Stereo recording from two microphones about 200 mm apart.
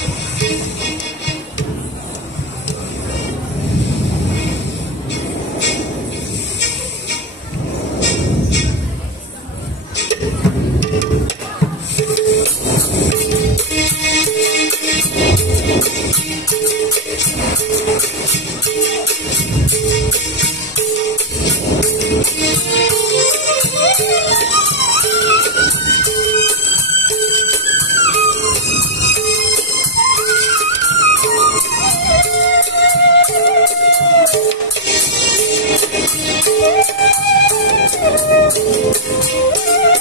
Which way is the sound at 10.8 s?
65° left (ahead or behind).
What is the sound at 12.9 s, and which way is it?
Music, 65° left (ahead or behind).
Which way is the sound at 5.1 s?
65° left (ahead or behind).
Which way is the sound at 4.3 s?
65° left (ahead or behind).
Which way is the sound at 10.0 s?
60° left (ahead or behind).